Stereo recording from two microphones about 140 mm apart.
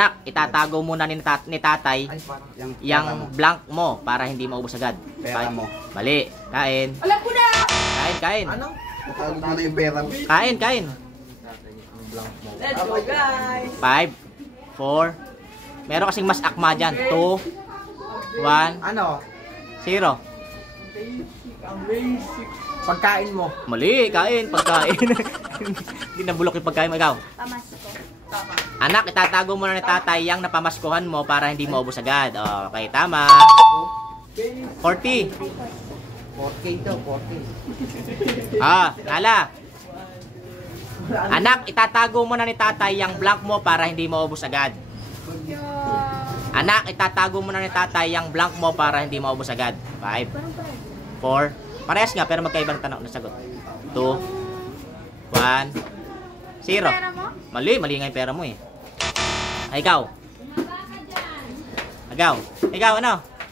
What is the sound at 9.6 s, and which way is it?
A man's voice, 15° right (ahead or behind).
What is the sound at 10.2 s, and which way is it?
Speech, 5° left (ahead or behind).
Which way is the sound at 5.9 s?
5° left (ahead or behind).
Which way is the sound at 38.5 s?
5° left (ahead or behind).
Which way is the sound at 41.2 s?
5° left (ahead or behind).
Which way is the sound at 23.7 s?
10° left (ahead or behind).